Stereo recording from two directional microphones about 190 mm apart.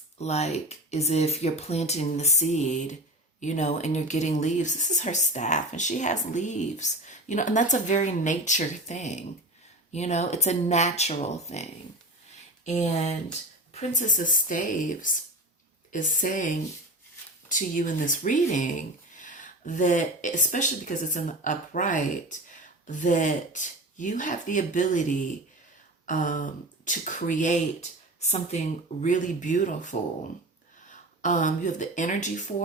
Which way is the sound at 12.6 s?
40° left (ahead or behind).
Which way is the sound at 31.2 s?
40° left (ahead or behind).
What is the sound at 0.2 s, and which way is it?
Speech, 35° left (ahead or behind).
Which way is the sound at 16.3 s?
45° left (ahead or behind).